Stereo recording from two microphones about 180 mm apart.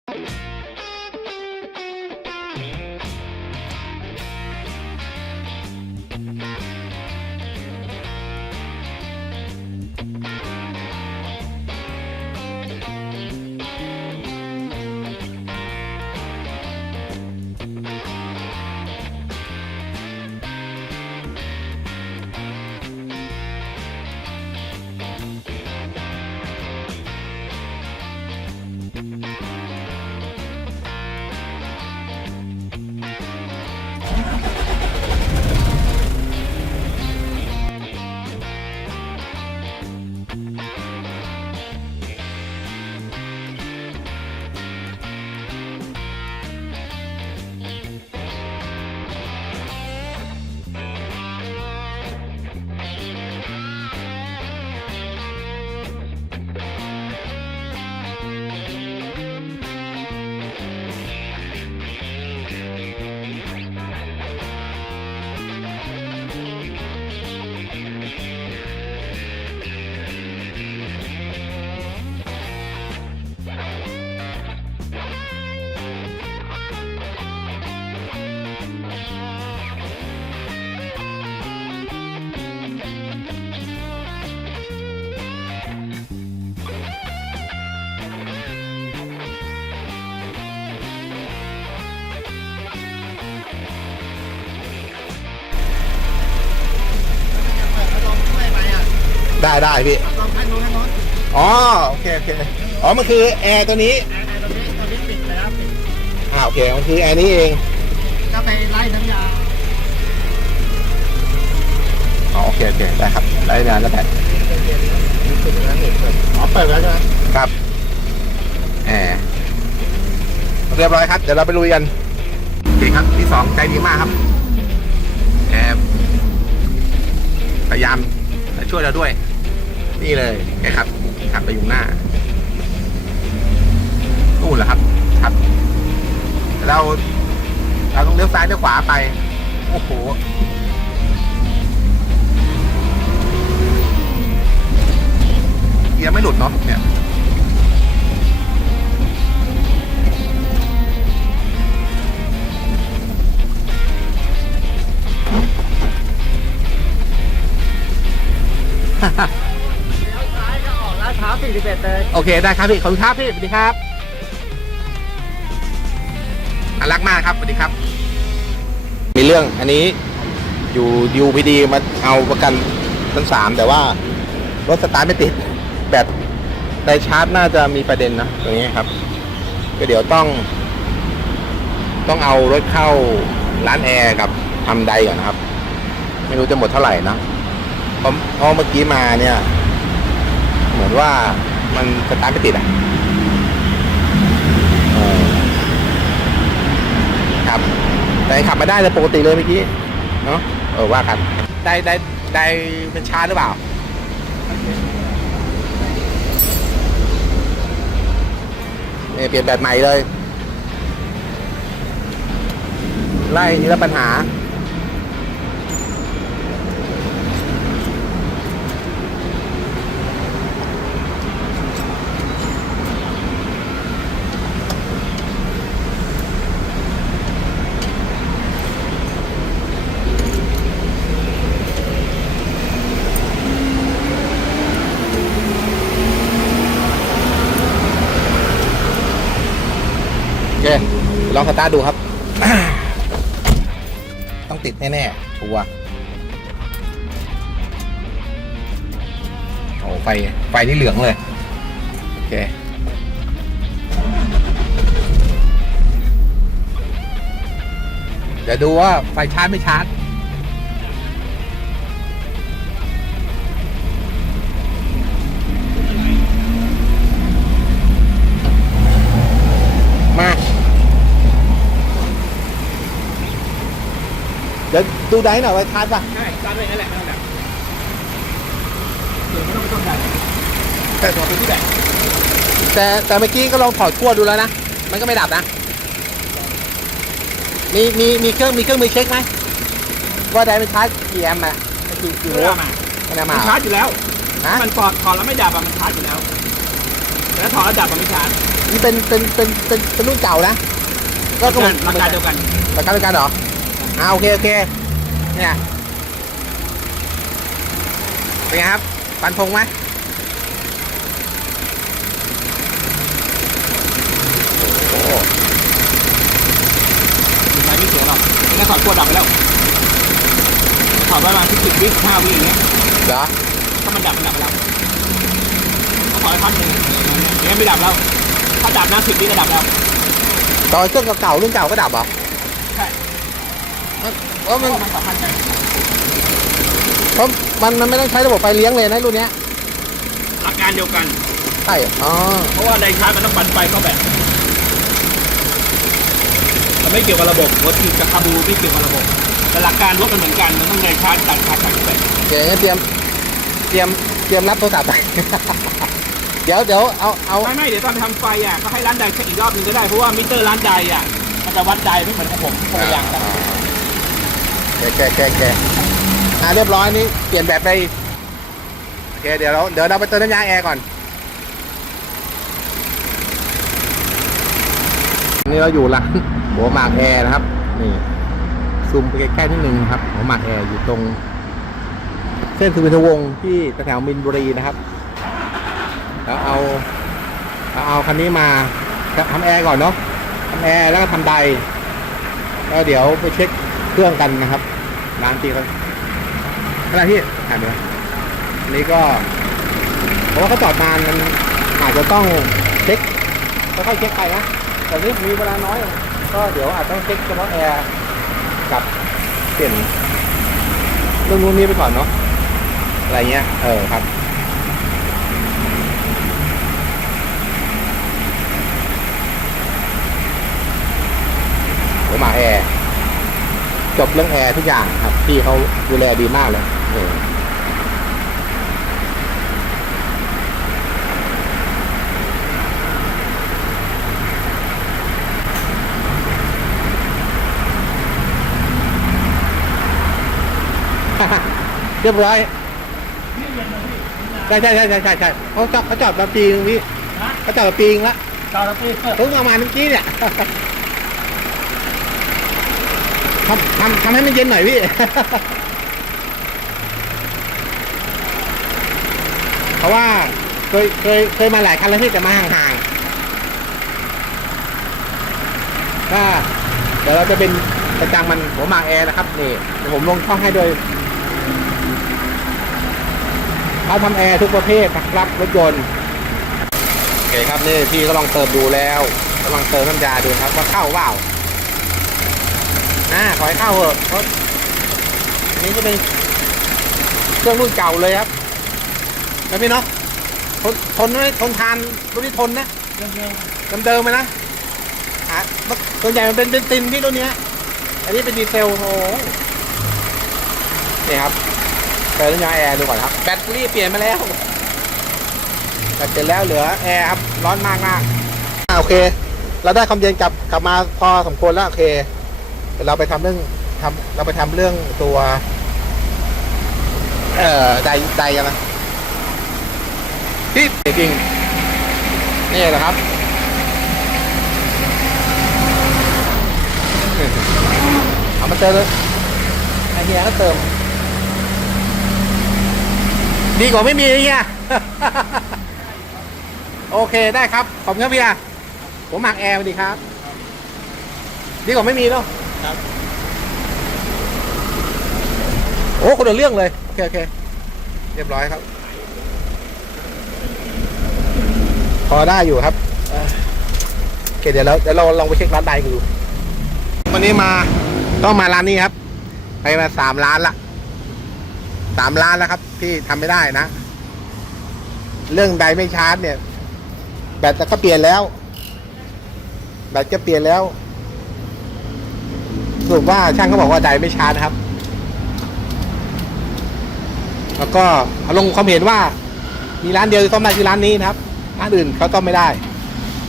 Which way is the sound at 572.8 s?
15° left (ahead or behind).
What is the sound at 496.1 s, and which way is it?
Speech, 10° left (ahead or behind).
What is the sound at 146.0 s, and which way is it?
Vehicle, 10° left (ahead or behind).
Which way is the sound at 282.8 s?
10° left (ahead or behind).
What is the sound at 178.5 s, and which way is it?
Speech, 10° left (ahead or behind).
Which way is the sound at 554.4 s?
25° left (ahead or behind).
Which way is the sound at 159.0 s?
10° left (ahead or behind).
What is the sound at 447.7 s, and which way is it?
Speech, 50° left (ahead or behind).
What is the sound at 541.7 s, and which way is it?
Speech, 5° left (ahead or behind).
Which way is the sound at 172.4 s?
20° left (ahead or behind).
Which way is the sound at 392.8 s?
45° left (ahead or behind).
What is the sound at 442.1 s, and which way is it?
Speech, 35° left (ahead or behind).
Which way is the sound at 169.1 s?
Centre (ahead or behind).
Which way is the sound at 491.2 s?
10° left (ahead or behind).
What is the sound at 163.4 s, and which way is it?
Speech, centre (ahead or behind).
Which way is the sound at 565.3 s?
15° left (ahead or behind).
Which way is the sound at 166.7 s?
Centre (ahead or behind).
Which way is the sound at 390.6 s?
40° left (ahead or behind).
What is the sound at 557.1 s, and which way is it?
Speech, 5° left (ahead or behind).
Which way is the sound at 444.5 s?
40° left (ahead or behind).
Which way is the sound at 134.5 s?
10° left (ahead or behind).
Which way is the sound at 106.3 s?
35° left (ahead or behind).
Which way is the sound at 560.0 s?
10° left (ahead or behind).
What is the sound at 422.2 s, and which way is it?
Speech, 10° left (ahead or behind).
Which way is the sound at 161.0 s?
Centre (ahead or behind).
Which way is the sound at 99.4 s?
30° left (ahead or behind).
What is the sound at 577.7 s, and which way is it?
A man's voice, 10° left (ahead or behind).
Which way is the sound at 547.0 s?
15° left (ahead or behind).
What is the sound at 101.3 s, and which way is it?
Speech, 30° left (ahead or behind).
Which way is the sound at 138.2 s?
20° left (ahead or behind).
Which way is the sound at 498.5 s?
10° left (ahead or behind).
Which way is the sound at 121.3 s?
Centre (ahead or behind).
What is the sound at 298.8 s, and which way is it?
Speech, 15° left (ahead or behind).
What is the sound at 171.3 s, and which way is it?
Speech, 5° left (ahead or behind).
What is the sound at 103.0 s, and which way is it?
Speech, 40° left (ahead or behind).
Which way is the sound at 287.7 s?
10° left (ahead or behind).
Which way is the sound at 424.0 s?
20° left (ahead or behind).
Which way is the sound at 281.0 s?
10° left (ahead or behind).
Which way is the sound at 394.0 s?
40° left (ahead or behind).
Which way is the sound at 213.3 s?
10° left (ahead or behind).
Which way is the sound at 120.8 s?
15° left (ahead or behind).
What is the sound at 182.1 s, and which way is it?
Speech, 5° left (ahead or behind).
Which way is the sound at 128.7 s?
Centre (ahead or behind).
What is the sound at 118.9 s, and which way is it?
Vehicle, 20° left (ahead or behind).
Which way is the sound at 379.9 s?
30° left (ahead or behind).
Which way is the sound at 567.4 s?
20° left (ahead or behind).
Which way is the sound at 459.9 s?
45° left (ahead or behind).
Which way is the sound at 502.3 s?
5° left (ahead or behind).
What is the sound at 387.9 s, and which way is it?
Speech, 30° left (ahead or behind).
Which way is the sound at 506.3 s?
5° left (ahead or behind).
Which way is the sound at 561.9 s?
15° left (ahead or behind).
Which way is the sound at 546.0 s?
Centre (ahead or behind).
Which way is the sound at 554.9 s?
Centre (ahead or behind).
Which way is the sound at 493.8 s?
10° left (ahead or behind).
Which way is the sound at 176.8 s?
Centre (ahead or behind).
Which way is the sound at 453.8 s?
50° left (ahead or behind).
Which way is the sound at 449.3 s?
50° left (ahead or behind).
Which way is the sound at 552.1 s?
20° left (ahead or behind).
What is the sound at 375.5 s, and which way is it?
Speech, 25° left (ahead or behind).